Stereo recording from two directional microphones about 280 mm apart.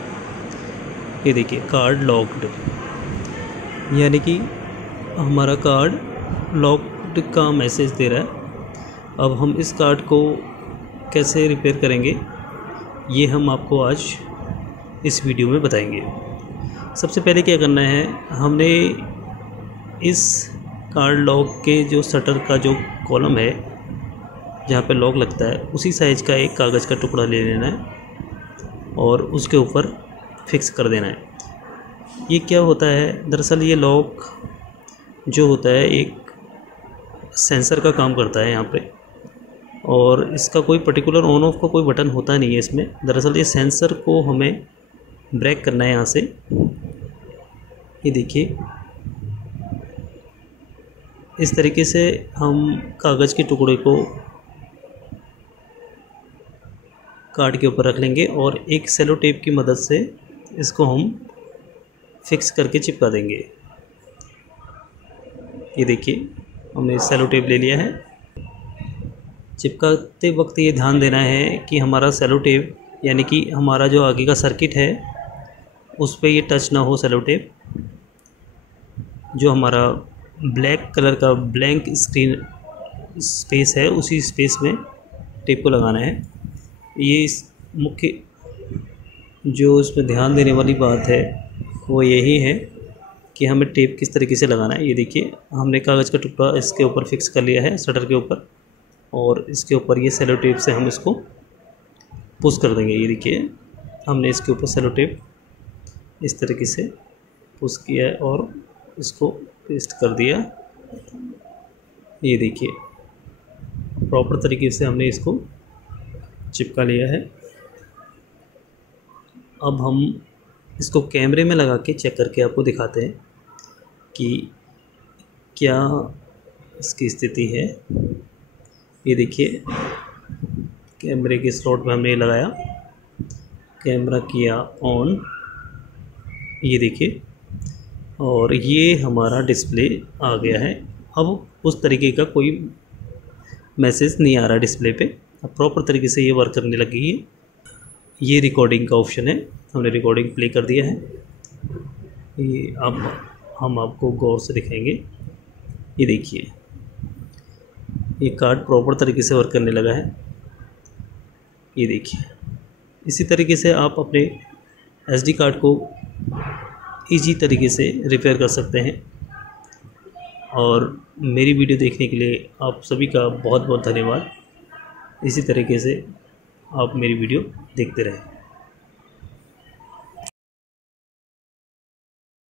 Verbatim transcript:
ये देखिए card locked, यानी कि हमारा कार्ड लॉक्ड का मैसेज दे रहा है। अब हम इस कार्ड को कैसे रिपेयर करेंगे ये हम आपको आज इस वीडियो में बताएंगे। सबसे पहले क्या करना है, हमने इस कार्ड लॉक के जो शटर का जो कॉलम है जहाँ पे लॉक लगता है उसी साइज़ का एक कागज़ का टुकड़ा ले लेना है और उसके ऊपर फिक्स कर देना है। ये क्या होता है, दरअसल ये लॉक जो होता है एक सेंसर का काम करता है यहाँ पे, और इसका कोई पर्टिकुलर ऑन ऑफ का कोई बटन होता नहीं है इसमें। दरअसल ये सेंसर को हमें ब्रेक करना है यहाँ से। ये देखिए इस तरीके से हम कागज़ के टुकड़े को कार्ड के ऊपर रख लेंगे और एक सेलो टेप की मदद से इसको हम फिक्स करके चिपका देंगे। ये देखिए हमने सेलो टेप ले लिया है। चिपकाते वक्त ये ध्यान देना है कि हमारा सेलो टेप यानी कि हमारा जो आगे का सर्किट है उस पर ये टच ना हो। सेलो टेप जो हमारा ब्लैक कलर का ब्लैंक स्क्रीन स्पेस है उसी स्पेस में टेप को लगाना है। ये इस मुख्य जो इसमें ध्यान देने वाली बात है वो यही है कि हमें टेप किस तरीके से लगाना है। ये देखिए हमने कागज़ का टुकड़ा इसके ऊपर फिक्स कर लिया है शटर के ऊपर, और इसके ऊपर ये सेलो टेप से हम इसको पुश कर देंगे। ये देखिए हमने इसके ऊपर सेलो टेप इस तरीके से पुश किया है और इसको पेस्ट कर दिया। ये देखिए प्रॉपर तरीके से हमने इसको चिपका लिया है। अब हम इसको कैमरे में लगा के चेक करके आपको दिखाते हैं कि क्या इसकी स्थिति है। ये देखिए कैमरे के स्लॉट में हमने लगाया, कैमरा किया ऑन, ये देखिए, और ये हमारा डिस्प्ले आ गया है। अब उस तरीके का कोई मैसेज नहीं आ रहा डिस्प्ले पे। अब प्रॉपर तरीके से ये वर्क करने लगी है। ये रिकॉर्डिंग का ऑप्शन है, हमने रिकॉर्डिंग प्ले कर दिया है। ये अब हम आपको गौर से दिखाएंगे। ये देखिए ये कार्ड प्रॉपर तरीके से वर्क करने लगा है। ये देखिए इसी तरीके से आप अपने एसडी कार्ड को इजी तरीके से रिपेयर कर सकते हैं। और मेरी वीडियो देखने के लिए आप सभी का बहुत बहुत धन्यवाद। इसी तरीके से आप मेरी वीडियो देखते रहें।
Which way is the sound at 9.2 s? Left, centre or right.
Left.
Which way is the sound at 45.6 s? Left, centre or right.
Left.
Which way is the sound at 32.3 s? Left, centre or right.
Left.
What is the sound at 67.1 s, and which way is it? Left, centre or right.
Speech, left.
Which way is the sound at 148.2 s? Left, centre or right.
Left.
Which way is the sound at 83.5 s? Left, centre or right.
Left.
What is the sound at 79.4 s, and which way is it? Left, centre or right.
Speech, left.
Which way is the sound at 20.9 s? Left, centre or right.
Left.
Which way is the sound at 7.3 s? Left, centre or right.
Left.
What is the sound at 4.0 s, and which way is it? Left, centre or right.
Speech, left.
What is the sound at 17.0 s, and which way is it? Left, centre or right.
Speech, left.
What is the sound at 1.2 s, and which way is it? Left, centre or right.
Speech, left.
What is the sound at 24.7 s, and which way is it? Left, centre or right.
Speech, left.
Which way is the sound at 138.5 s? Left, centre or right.
Left.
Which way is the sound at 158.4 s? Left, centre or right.
Left.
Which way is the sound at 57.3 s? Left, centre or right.
Left.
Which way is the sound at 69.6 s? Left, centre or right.
Left.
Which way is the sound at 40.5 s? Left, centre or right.
Left.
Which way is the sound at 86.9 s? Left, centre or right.
Left.